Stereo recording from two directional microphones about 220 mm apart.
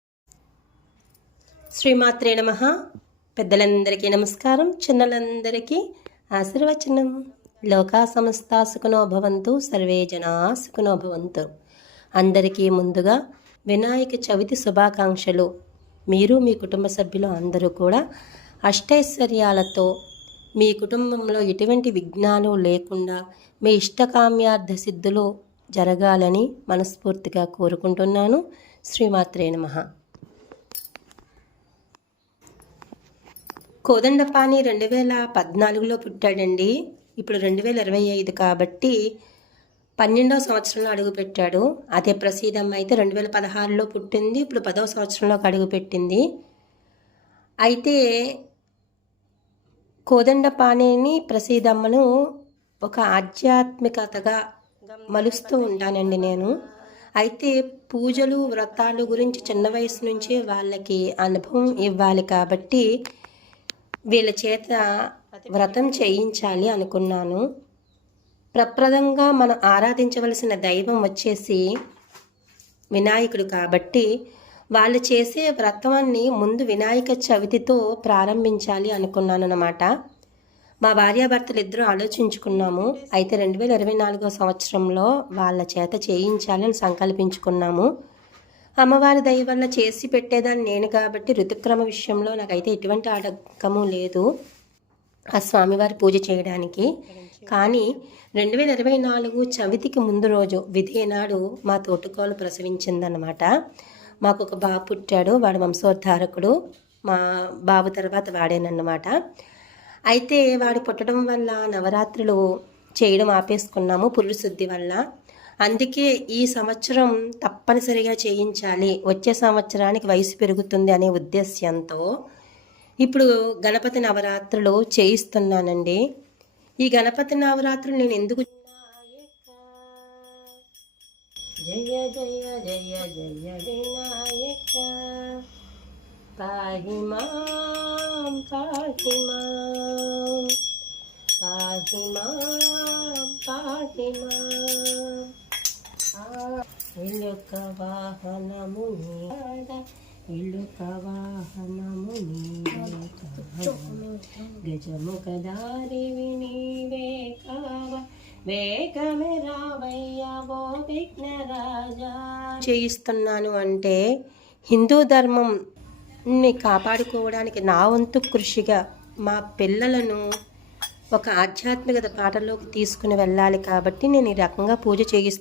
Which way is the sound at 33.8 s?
40° left (ahead or behind).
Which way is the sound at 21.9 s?
50° left (ahead or behind).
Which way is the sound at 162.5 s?
50° left (ahead or behind).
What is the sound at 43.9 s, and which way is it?
A woman's voice, 50° left (ahead or behind).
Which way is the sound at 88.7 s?
40° left (ahead or behind).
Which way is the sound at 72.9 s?
40° left (ahead or behind).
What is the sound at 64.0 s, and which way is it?
A woman's voice, 35° left (ahead or behind).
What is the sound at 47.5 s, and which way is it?
A woman's voice, 45° left (ahead or behind).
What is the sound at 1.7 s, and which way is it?
A woman's voice, 40° left (ahead or behind).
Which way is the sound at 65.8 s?
40° left (ahead or behind).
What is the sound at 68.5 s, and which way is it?
A woman's voice, 40° left (ahead or behind).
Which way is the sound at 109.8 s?
40° left (ahead or behind).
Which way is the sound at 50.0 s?
40° left (ahead or behind).